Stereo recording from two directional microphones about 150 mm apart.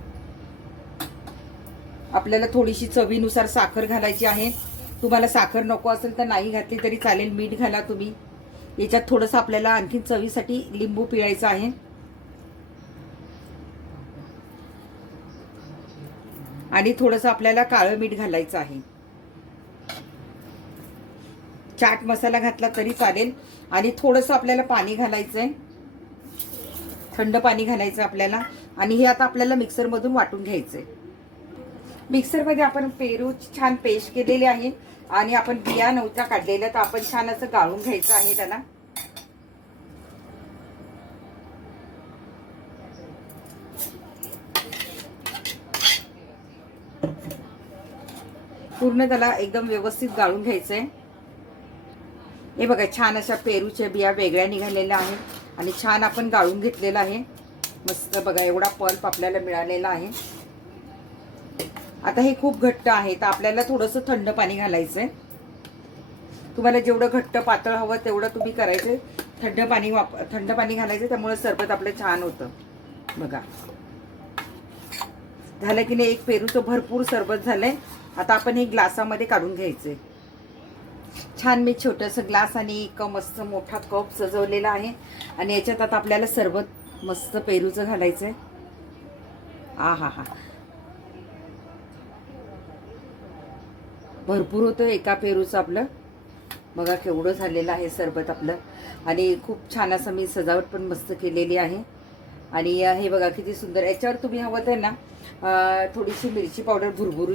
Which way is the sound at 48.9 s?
25° left (ahead or behind).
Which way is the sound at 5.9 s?
30° left (ahead or behind).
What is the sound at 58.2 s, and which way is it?
A woman's voice, 30° left (ahead or behind).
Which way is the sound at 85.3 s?
35° left (ahead or behind).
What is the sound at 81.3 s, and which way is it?
A woman's voice, 25° left (ahead or behind).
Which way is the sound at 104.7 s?
30° left (ahead or behind).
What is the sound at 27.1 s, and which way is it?
A woman's voice, 30° left (ahead or behind).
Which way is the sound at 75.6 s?
20° left (ahead or behind).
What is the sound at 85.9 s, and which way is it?
Speech, 40° left (ahead or behind).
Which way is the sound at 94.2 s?
30° left (ahead or behind).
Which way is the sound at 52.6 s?
20° left (ahead or behind).